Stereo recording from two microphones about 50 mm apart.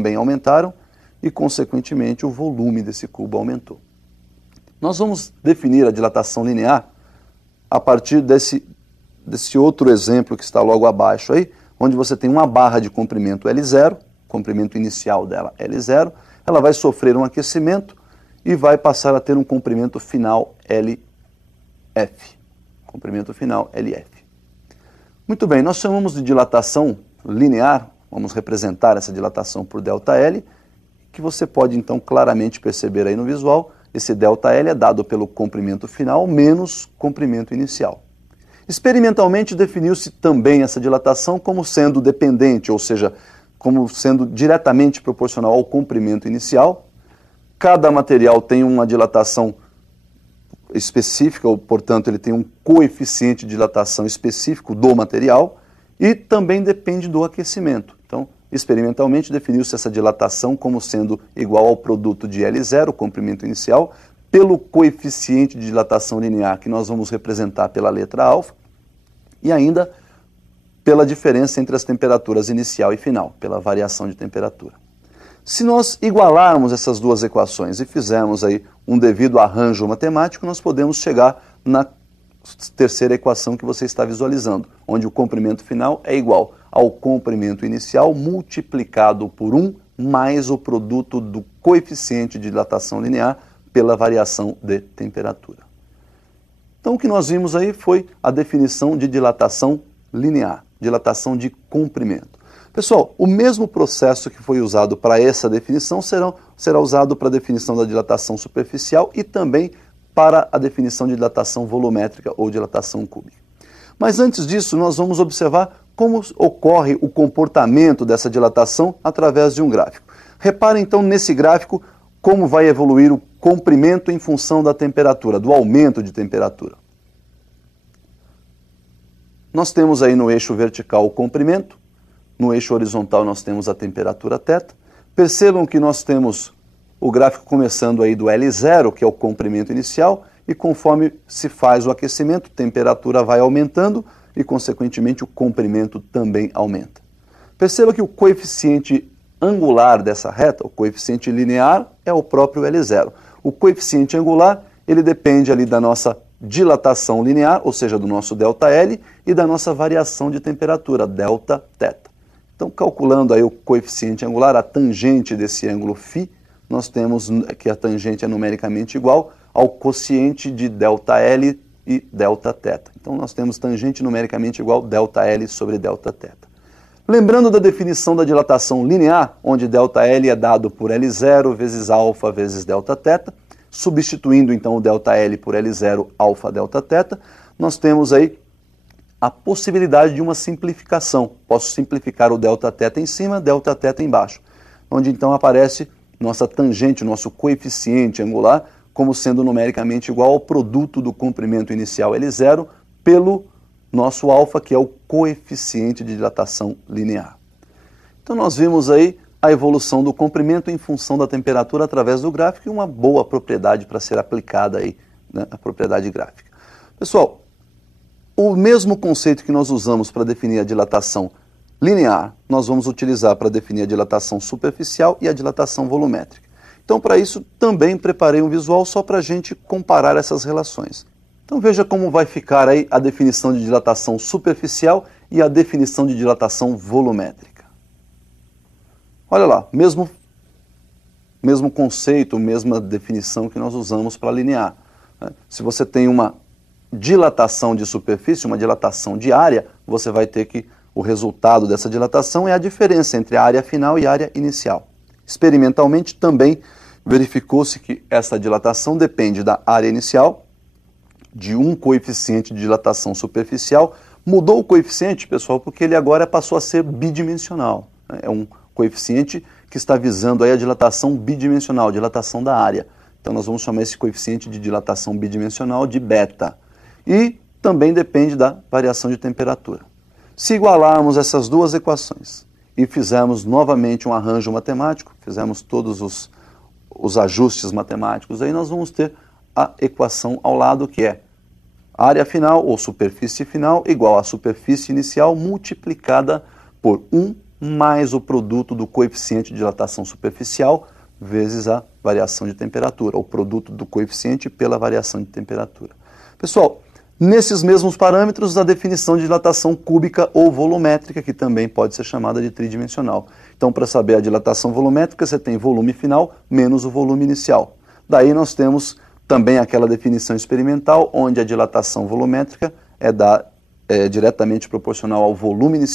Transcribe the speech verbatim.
também aumentaram e, consequentemente, o volume desse cubo aumentou. Nós vamos definir a dilatação linear a partir desse, desse outro exemplo que está logo abaixo aí, onde você tem uma barra de comprimento L zero, comprimento inicial dela L zero, ela vai sofrer um aquecimento e vai passar a ter um comprimento final L F. Comprimento final L F. Muito bem, nós chamamos de dilatação linear, vamos representar essa dilatação por ΔL, que você pode então claramente perceber aí no visual, esse ΔL é dado pelo comprimento final menos comprimento inicial. Experimentalmente definiu-se também essa dilatação como sendo dependente, ou seja, como sendo diretamente proporcional ao comprimento inicial. Cada material tem uma dilatação específica, ou, portanto, ele tem um coeficiente de dilatação específico do material e também depende do aquecimento. Então, experimentalmente definiu-se essa dilatação como sendo igual ao produto de L zero, comprimento inicial, pelo coeficiente de dilatação linear, que nós vamos representar pela letra alfa, e ainda pela diferença entre as temperaturas inicial e final, pela variação de temperatura. Se nós igualarmos essas duas equações e fizermos aí um devido arranjo matemático, nós podemos chegar na terceira equação que você está visualizando, onde o comprimento final é igual ao comprimento inicial multiplicado por um mais o produto do coeficiente de dilatação linear pela variação de temperatura. Então o que nós vimos aí foi a definição de dilatação linear, dilatação de comprimento. Pessoal, o mesmo processo que foi usado para essa definição será, será usado para a definição da dilatação superficial e também para a definição de dilatação volumétrica ou dilatação cúbica. Mas antes disso, nós vamos observar como ocorre o comportamento dessa dilatação através de um gráfico. Repare então nesse gráfico como vai evoluir o comprimento em função da temperatura, do aumento de temperatura. Nós temos aí no eixo vertical o comprimento, no eixo horizontal nós temos a temperatura θ. Percebam que nós temos o gráfico começando aí do L zero, que é o comprimento inicial, e conforme se faz o aquecimento, a temperatura vai aumentando e, consequentemente, o comprimento também aumenta. Perceba que o coeficiente angular dessa reta, o coeficiente linear, é o próprio L zero. O coeficiente angular, ele depende ali da nossa dilatação linear, ou seja, do nosso ΔL, e da nossa variação de temperatura, Δθ. Então, calculando aí o coeficiente angular, a tangente desse ângulo φ, nós temos que a tangente é numericamente igual ao quociente de ΔL e Δθ. Então, nós temos tangente numericamente igual ΔL sobre Δθ. Lembrando da definição da dilatação linear, onde ΔL é dado por L zero vezes alfa vezes Δθ, substituindo então o ΔL por L zero alfa Δθ, nós temos aí a possibilidade de uma simplificação. Posso simplificar o Δθ em cima, Δθ embaixo, onde então aparece nossa tangente, nosso coeficiente angular, como sendo numericamente igual ao produto do comprimento inicial L zero pelo nosso alfa, que é o coeficiente de dilatação linear. Então nós vimos aí a evolução do comprimento em função da temperatura através do gráfico e uma boa propriedade para ser aplicada aí, né, a propriedade gráfica. Pessoal, o mesmo conceito que nós usamos para definir a dilatação linear, nós vamos utilizar para definir a dilatação superficial e a dilatação volumétrica. Então, para isso, também preparei um visual só para a gente comparar essas relações. Então, veja como vai ficar aí a definição de dilatação superficial e a definição de dilatação volumétrica. Olha lá, mesmo, mesmo conceito, mesma definição que nós usamos para linear. Se você tem uma dilatação de superfície, uma dilatação de área, você vai ter que o resultado dessa dilatação é a diferença entre a área final e a área inicial. Experimentalmente também verificou-se que essa dilatação depende da área inicial, de um coeficiente de dilatação superficial. Mudou o coeficiente, pessoal, porque ele agora passou a ser bidimensional. É um coeficiente que está visando aí a dilatação bidimensional, dilatação da área. Então nós vamos chamar esse coeficiente de dilatação bidimensional de beta. E também depende da variação de temperatura. Se igualarmos essas duas equações e fizermos novamente um arranjo matemático, fizermos todos os, os ajustes matemáticos, aí nós vamos ter a equação ao lado, que é área final ou superfície final igual a superfície inicial multiplicada por um mais o produto do coeficiente de dilatação superficial vezes a variação de temperatura, o produto do coeficiente pela variação de temperatura. Pessoal, nesses mesmos parâmetros, a definição de dilatação cúbica ou volumétrica, que também pode ser chamada de tridimensional. Então, para saber a dilatação volumétrica, você tem volume final menos o volume inicial. Daí nós temos também aquela definição experimental, onde a dilatação volumétrica é, da, é diretamente proporcional ao volume inicial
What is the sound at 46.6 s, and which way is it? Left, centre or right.
Speech, centre.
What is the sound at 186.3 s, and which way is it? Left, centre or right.
Speech, centre.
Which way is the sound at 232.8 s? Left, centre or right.
Centre.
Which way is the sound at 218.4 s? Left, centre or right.
Centre.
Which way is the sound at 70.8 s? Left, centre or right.
Centre.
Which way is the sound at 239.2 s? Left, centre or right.
Centre.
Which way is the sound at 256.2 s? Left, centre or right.
Centre.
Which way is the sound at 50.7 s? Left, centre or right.
Centre.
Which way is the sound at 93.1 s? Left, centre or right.
Centre.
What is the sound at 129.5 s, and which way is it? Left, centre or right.
Speech, centre.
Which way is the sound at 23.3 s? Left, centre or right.
Centre.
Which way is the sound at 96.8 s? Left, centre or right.
Centre.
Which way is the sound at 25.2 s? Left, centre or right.
Centre.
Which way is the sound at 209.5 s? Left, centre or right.
Centre.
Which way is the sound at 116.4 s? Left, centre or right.
Centre.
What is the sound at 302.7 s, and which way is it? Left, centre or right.
Speech, centre.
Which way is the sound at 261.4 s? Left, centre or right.
Centre.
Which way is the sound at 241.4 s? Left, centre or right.
Centre.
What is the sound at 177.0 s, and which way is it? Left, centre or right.
A man's voice, centre.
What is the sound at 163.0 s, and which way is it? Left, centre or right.
A man's voice, centre.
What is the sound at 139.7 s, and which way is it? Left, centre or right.
Speech, centre.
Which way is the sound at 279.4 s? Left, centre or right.
Centre.